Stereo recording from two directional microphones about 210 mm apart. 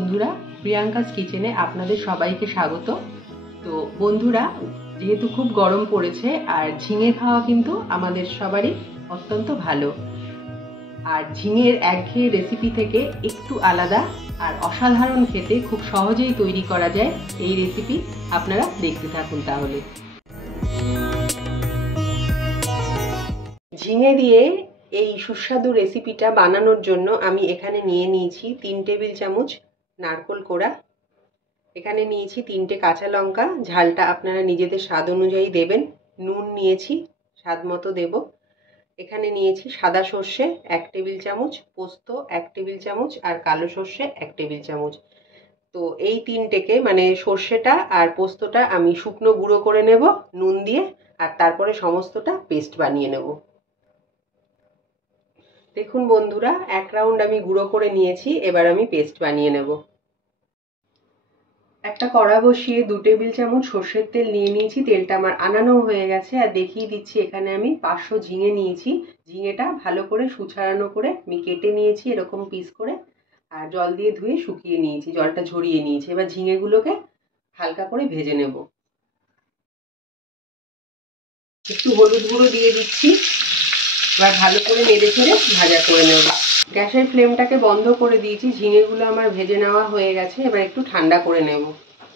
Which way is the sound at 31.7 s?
55° right (ahead or behind).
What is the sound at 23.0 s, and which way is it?
Music, centre (ahead or behind).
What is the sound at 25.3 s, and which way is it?
Speech, 55° right (ahead or behind).